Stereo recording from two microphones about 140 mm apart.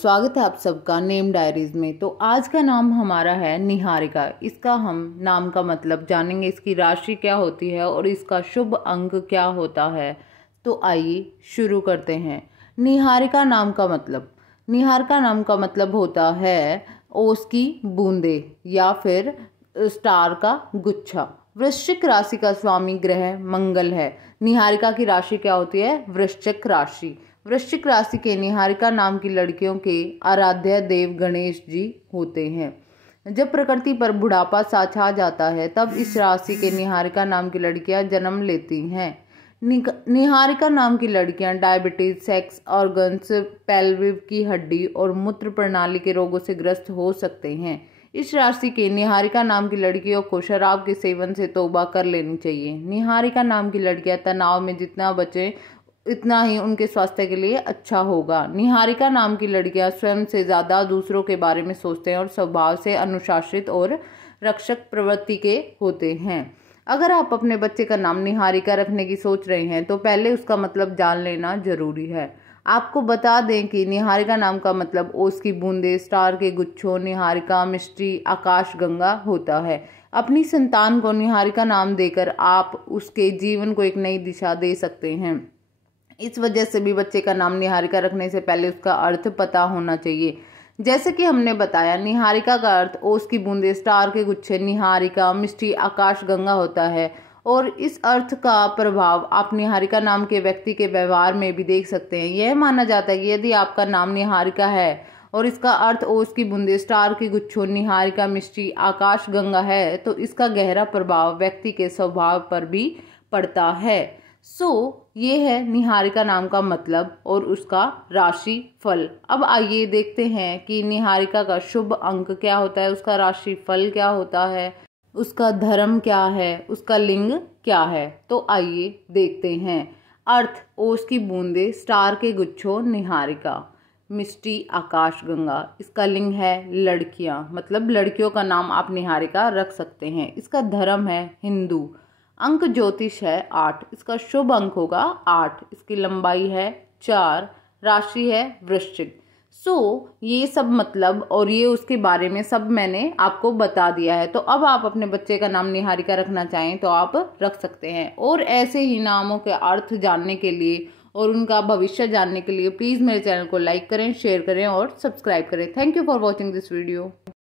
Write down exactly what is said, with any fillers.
स्वागत है आप सबका नेम डायरीज में। तो आज का नाम हमारा है निहारिका। इसका हम नाम का मतलब जानेंगे, इसकी राशि क्या होती है और इसका शुभ अंक क्या होता है। तो आइए शुरू करते हैं। निहारिका नाम का मतलब, निहारिका नाम का मतलब होता है ओस की बूंदे या फिर स्टार का गुच्छा। वृश्चिक राशि का स्वामी ग्रह मंगल है। निहारिका की राशि क्या होती है? वृश्चिक राशि। वृश्चिक राशि के निहारिका नाम की लड़कियों के आराध्य देव गणेश जी होते हैं। जब प्रकृति पर बुढ़ापा सा छा जाता है तब इस राशि के निहारिका नाम की लड़कियां जन्म लेती हैं। निहारिका नाम की लड़कियां डायबिटीज, सेक्स ऑर्गन्स, पेल्विक की हड्डी और मूत्र प्रणाली के रोगों से ग्रस्त हो सकते हैं। इस राशि के निहारिका नाम की लड़कियों को शराब के सेवन से तौबा कर लेनी चाहिए। निहारिका नाम की लड़कियां तनाव में जितना बचें इतना ही उनके स्वास्थ्य के लिए अच्छा होगा। निहारिका नाम की लड़कियां स्वयं से ज़्यादा दूसरों के बारे में सोचते हैं और स्वभाव से अनुशासित और रक्षक प्रवृत्ति के होते हैं। अगर आप अपने बच्चे का नाम निहारिका रखने की सोच रहे हैं तो पहले उसका मतलब जान लेना जरूरी है। आपको बता दें कि निहारिका नाम का मतलब ओस की बूंदे, स्टार के गुच्छों, निहारिका, मिष्टी, आकाश गंगा होता है। अपनी संतान को निहारिका नाम देकर आप उसके जीवन को एक नई दिशा दे सकते हैं। इस वजह से भी बच्चे का नाम निहारिका रखने से पहले उसका अर्थ पता होना चाहिए। जैसे कि हमने बताया, निहारिका का अर्थ ओस की बूंदे, स्टार के गुच्छे, निहारिका, मिष्टी, आकाश गंगा होता है और इस अर्थ का प्रभाव आप निहारिका नाम के व्यक्ति के व्यवहार में भी देख सकते हैं। यह माना जाता है कि यदि आपका नाम निहारिका है और इसका अर्थ ओस की बूंदे, स्टार के गुच्छों, निहारिका, मिष्टी, आकाश गंगा है तो इसका गहरा प्रभाव व्यक्ति के स्वभाव पर भी पड़ता है। सो so, ये है निहारिका नाम का मतलब और उसका राशि फल। अब आइए देखते हैं कि निहारिका का शुभ अंक क्या होता है, उसका राशि फल क्या होता है, उसका धर्म क्या है, उसका लिंग क्या है। तो आइए देखते हैं। अर्थ ओस की बूंदे, स्टार के गुच्छों, निहारिका, मिष्टी, आकाश गंगा। इसका लिंग है लड़कियां, मतलब लड़कियों का नाम आप निहारिका रख सकते हैं। इसका धर्म है हिंदू। अंक ज्योतिष है आठ। इसका शुभ अंक होगा आठ। इसकी लंबाई है चार। राशि है वृश्चिक। सो so, ये सब मतलब और ये उसके बारे में सब मैंने आपको बता दिया है। तो अब आप अपने बच्चे का नाम निहारिका रखना चाहें तो आप रख सकते हैं। और ऐसे ही नामों के अर्थ जानने के लिए और उनका भविष्य जानने के लिए प्लीज़ मेरे चैनल को लाइक करें, शेयर करें और सब्सक्राइब करें। Thank you for watching this video.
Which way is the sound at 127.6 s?
30° left (ahead or behind).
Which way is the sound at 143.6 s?
25° left (ahead or behind).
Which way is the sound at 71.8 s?
20° left (ahead or behind).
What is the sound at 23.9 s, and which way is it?
A woman's voice, 35° left (ahead or behind).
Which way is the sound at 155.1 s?
30° left (ahead or behind).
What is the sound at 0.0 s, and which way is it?
Speech, 35° left (ahead or behind).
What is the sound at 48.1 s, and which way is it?
A woman's voice, 40° left (ahead or behind).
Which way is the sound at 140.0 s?
35° left (ahead or behind).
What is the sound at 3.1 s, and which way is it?
Speech, 45° left (ahead or behind).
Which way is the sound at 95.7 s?
30° left (ahead or behind).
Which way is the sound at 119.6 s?
30° left (ahead or behind).